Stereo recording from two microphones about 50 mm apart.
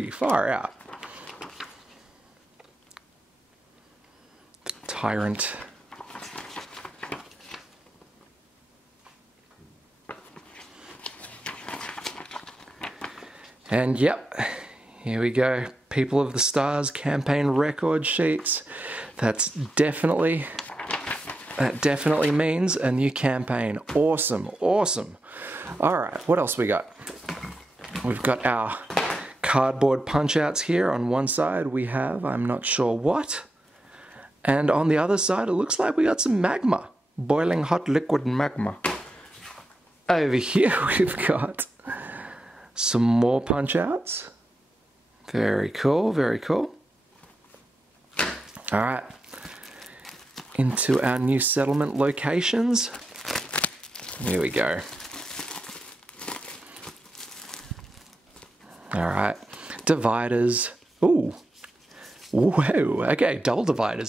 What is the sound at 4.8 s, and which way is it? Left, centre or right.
Speech, centre.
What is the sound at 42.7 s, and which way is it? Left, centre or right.
Speech, centre.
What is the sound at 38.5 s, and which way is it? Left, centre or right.
Speech, left.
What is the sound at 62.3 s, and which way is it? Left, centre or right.
Speech, right.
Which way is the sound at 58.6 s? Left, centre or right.
Centre.